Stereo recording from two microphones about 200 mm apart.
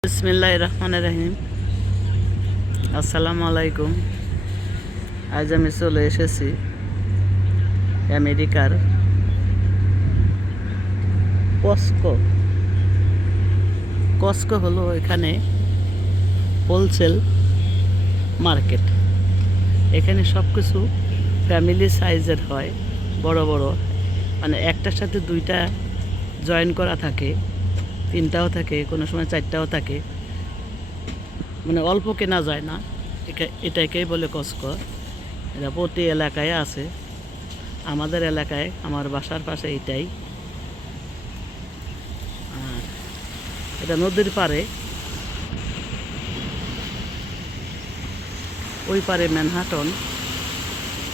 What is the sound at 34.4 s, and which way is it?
Speech, 15° left (ahead or behind).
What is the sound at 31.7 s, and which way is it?
Speech, 15° left (ahead or behind).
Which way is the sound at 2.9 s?
10° right (ahead or behind).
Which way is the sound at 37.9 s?
10° left (ahead or behind).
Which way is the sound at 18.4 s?
5° left (ahead or behind).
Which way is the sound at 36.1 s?
Centre (ahead or behind).